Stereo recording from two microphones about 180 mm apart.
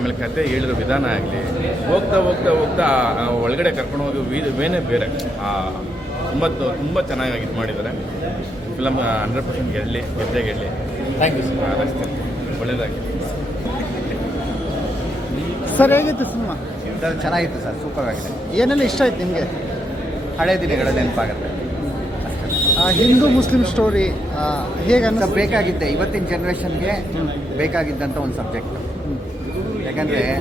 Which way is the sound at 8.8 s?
10° right (ahead or behind).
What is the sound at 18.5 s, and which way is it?
Speech, 5° left (ahead or behind).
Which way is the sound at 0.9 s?
5° right (ahead or behind).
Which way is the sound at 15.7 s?
10° left (ahead or behind).